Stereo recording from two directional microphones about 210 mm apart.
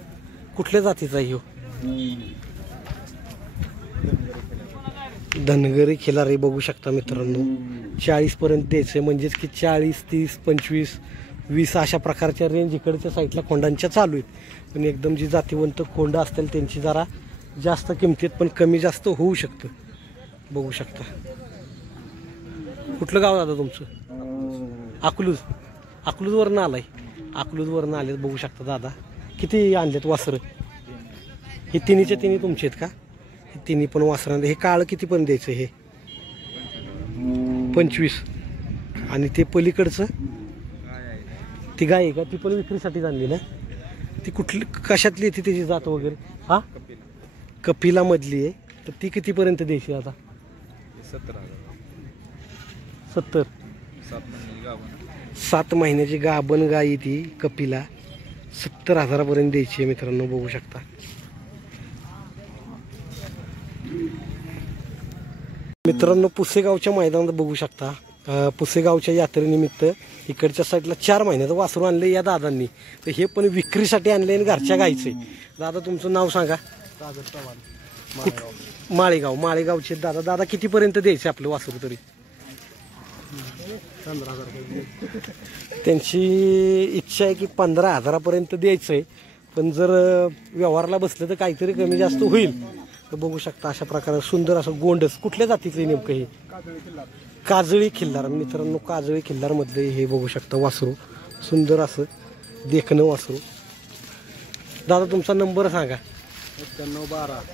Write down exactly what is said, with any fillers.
कुठल्या जातीचा आहे ह्यो? धनगरी खिलारी बघू शकता मित्रांनो. चाळीस पर्यंत द्यायचे म्हणजेच की चाळीस तीस पंचवीस वीस अशा प्रकारच्या रेंज इकडच्या साईडला खोंडांच्या चालू आहेत. पण एकदम जी जातीवंत खोंड असतील त्यांची जरा जास्त किमतीत पण कमी जास्त होऊ शकतं. बघू शकता. कुठलं गाव दादा तुमचं? अकलूज. अकलूजवरनं आलाय. अकलूजवरनं आलेत बघू शकता दादा. किती आणलेत वासरं? हे तिन्हीच्या तिन्ही तुमचे आहेत का? हे तिन्ही पण वासरांना. हे काळ किती पण द्यायचं? हे पंचवीस. आणि ते पलीकडचं ती गाय आहे का? ती पण विक्रीसाठी आणली ना? ती कुठली कशातली येते त्याची जात वगैरे? हा कपिला मधली आहे. तर ती कितीपर्यंत द्यायची आता? सत्तर हजार. सत्तर. सात महिन्याची गाभण गाय ती कपिला सत्तर हजारापर्यंत द्यायची आहे मित्रांनो. बघू शकता. मित्रांनो पुसेगावच्या मैदानात बघू शकता. पुसेगावच्या यात्रेनिमित्त इकडच्या साईडला चार महिन्याचं वासरू आणले या दादांनी. तर हे पण विक्रीसाठी आणले आणि घरच्या गायचे. दादा तुमचं नाव सांगा. माळेगाव. माळेगावचे दादा. दादा कितीपर्यंत द्यायचे आपलं वासरू तरी? पंधरा हजार. त्यांची इच्छा आहे की पंधरा हजारापर्यंत द्यायचं आहे. पण जर व्यवहारला बसलं तर काहीतरी कमी जास्त होईल. तर बघू शकता अशा प्रकारे सुंदर असं गोंडस. कुठल्या जातीचं नेमकं हे? काजळी खिल्लार मित्रांनो. काजळी खिल्लार मधले हे बघू शकता वासरू. सुंदर असं देखणं वासरू. दादा तुमचा नंबर सांगा. एक्क्याण्णव बारा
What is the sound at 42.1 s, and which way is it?
Speech, 20° right (ahead or behind).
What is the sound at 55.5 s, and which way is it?
Speech, centre (ahead or behind).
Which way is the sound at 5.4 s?
Centre (ahead or behind).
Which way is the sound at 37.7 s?
Centre (ahead or behind).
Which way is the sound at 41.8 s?
10° right (ahead or behind).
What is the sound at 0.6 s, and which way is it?
Speech, 10° right (ahead or behind).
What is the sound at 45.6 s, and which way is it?
Speech, 15° right (ahead or behind).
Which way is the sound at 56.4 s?
15° right (ahead or behind).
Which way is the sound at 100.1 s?
15° right (ahead or behind).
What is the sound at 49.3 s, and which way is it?
Speech, 10° right (ahead or behind).